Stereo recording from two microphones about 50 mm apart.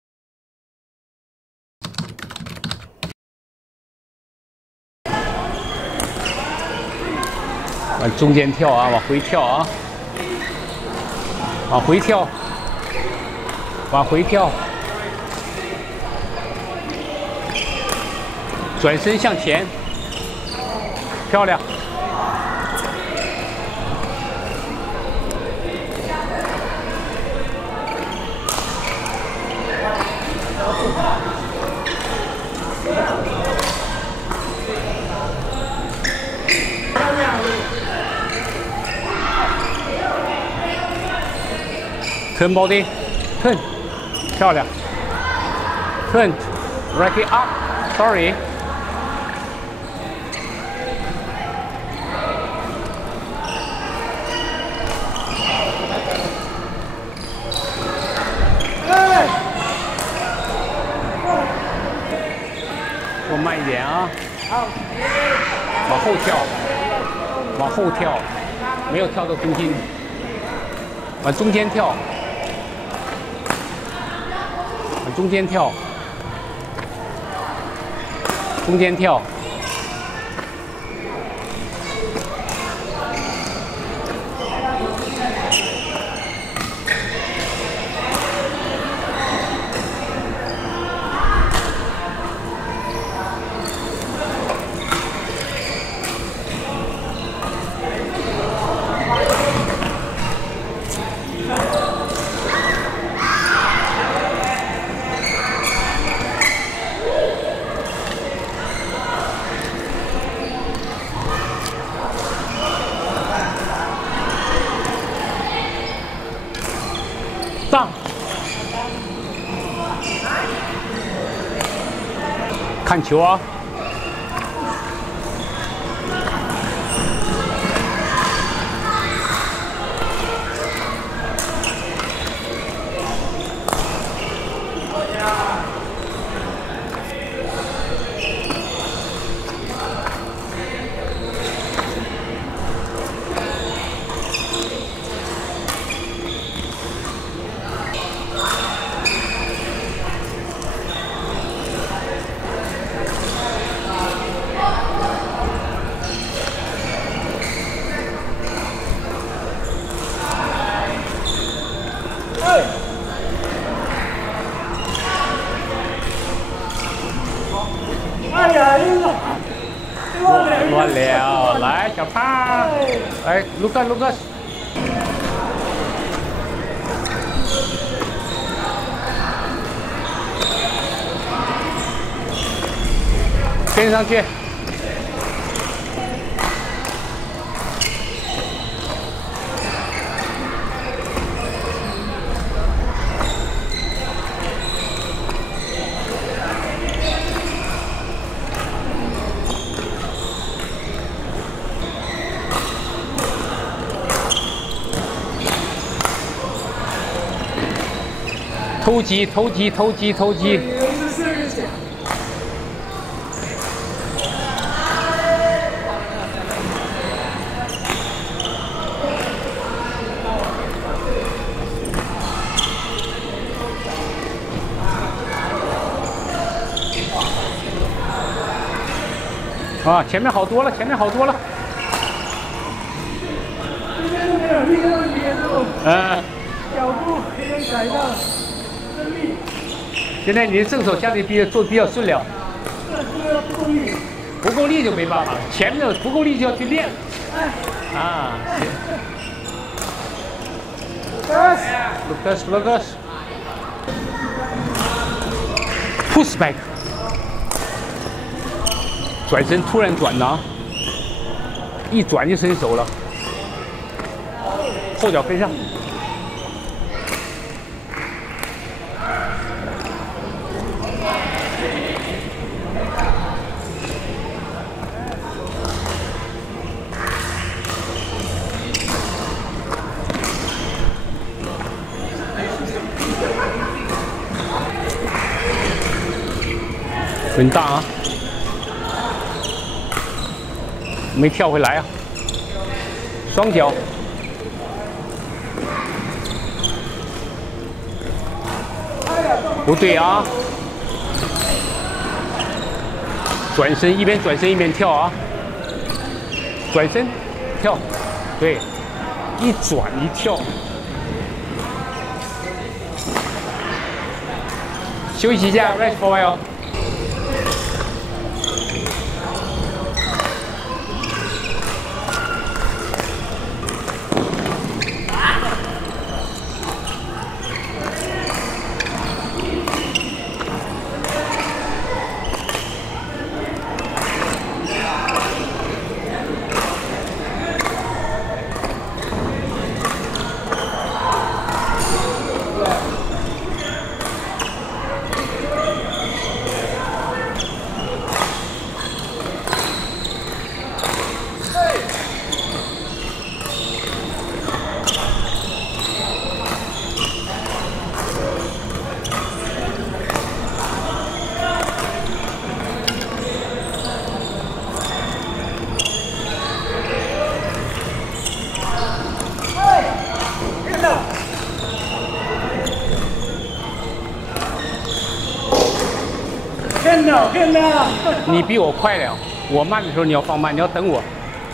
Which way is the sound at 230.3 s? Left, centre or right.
Centre.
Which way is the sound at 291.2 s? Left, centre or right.
Centre.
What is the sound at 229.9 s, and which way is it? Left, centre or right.
Speech, centre.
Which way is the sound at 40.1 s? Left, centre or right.
Centre.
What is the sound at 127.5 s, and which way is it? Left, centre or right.
Basketball bounce, centre.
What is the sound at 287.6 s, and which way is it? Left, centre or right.
Speech, centre.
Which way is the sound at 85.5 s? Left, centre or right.
Right.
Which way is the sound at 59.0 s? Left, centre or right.
Centre.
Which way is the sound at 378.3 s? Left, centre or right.
Centre.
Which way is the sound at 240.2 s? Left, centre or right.
Centre.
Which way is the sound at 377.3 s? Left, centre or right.
Centre.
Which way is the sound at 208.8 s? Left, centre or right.
Centre.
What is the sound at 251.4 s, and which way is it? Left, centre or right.
A man's voice, centre.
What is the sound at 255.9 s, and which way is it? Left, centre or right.
Basketball bounce, centre.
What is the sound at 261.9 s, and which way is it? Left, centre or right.
Speech, left.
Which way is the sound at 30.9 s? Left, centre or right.
Left.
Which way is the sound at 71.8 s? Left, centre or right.
Centre.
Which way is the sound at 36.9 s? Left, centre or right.
Centre.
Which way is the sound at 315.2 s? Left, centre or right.
Centre.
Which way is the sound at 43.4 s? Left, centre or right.
Left.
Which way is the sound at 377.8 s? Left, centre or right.
Centre.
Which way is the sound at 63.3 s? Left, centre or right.
Centre.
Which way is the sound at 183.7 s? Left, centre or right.
Centre.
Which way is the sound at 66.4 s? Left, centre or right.
Centre.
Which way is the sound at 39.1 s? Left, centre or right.
Centre.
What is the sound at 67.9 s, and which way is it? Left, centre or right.
Speech, centre.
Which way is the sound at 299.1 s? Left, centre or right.
Centre.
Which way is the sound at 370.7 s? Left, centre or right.
Centre.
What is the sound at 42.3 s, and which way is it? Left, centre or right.
Speech, centre.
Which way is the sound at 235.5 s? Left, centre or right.
Centre.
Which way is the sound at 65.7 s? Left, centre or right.
Centre.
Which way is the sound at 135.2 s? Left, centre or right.
Right.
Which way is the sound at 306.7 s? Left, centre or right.
Centre.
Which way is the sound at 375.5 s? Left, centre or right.
Centre.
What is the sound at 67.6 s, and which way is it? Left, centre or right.
Speech, centre.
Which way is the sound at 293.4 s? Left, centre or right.
Centre.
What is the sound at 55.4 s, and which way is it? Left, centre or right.
Basketball bounce, centre.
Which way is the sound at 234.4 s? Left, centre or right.
Centre.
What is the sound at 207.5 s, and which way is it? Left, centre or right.
Basketball bounce, centre.